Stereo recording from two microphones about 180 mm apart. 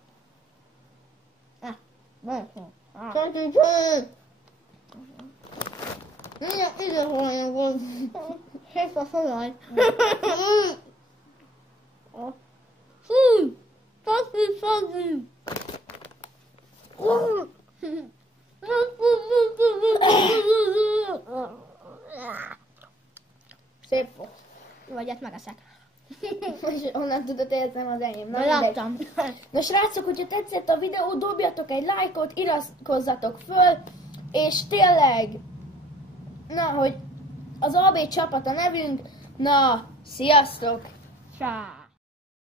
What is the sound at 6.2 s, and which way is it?
A child's voice, 20° left (ahead or behind).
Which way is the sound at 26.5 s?
20° left (ahead or behind).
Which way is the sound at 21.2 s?
5° right (ahead or behind).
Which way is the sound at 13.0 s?
5° right (ahead or behind).